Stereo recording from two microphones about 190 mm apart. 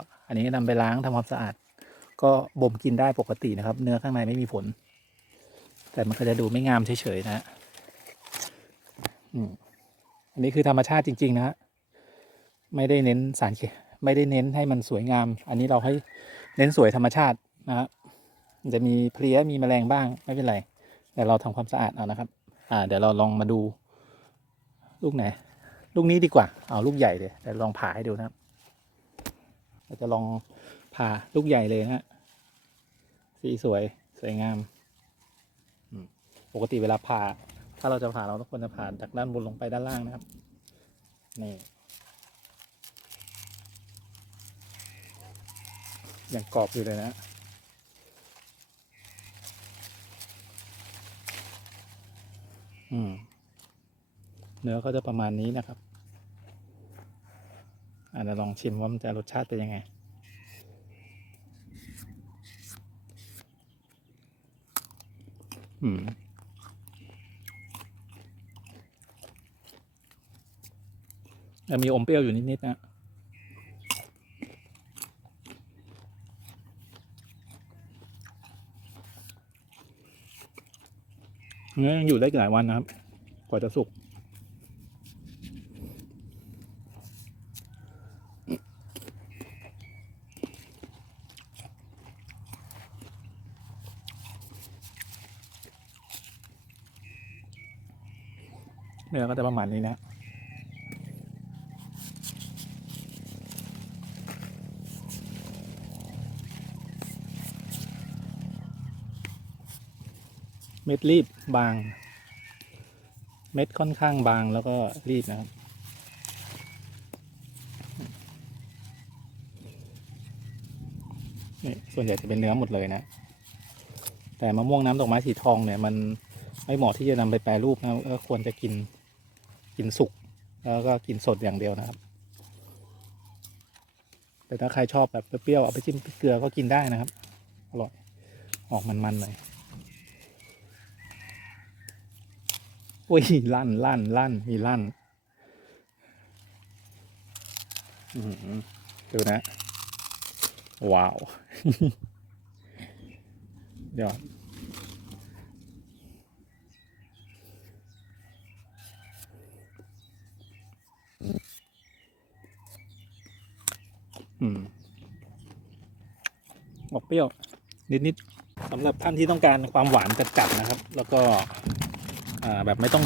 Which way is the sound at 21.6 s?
20° right (ahead or behind).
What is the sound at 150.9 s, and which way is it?
Speech, 70° right (ahead or behind).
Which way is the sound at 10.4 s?
20° right (ahead or behind).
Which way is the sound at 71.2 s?
35° right (ahead or behind).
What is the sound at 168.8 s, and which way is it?
Speech, 40° right (ahead or behind).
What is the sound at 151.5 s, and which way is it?
Speech, 60° right (ahead or behind).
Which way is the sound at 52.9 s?
30° right (ahead or behind).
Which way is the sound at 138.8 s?
50° right (ahead or behind).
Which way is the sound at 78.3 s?
20° right (ahead or behind).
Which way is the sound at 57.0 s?
55° left (ahead or behind).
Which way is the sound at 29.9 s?
25° right (ahead or behind).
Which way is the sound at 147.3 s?
25° right (ahead or behind).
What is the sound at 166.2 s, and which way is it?
Keys jangling, 30° right (ahead or behind).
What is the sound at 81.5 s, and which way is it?
Speech, 35° right (ahead or behind).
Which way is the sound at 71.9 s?
30° right (ahead or behind).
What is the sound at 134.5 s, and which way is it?
Speech, 45° right (ahead or behind).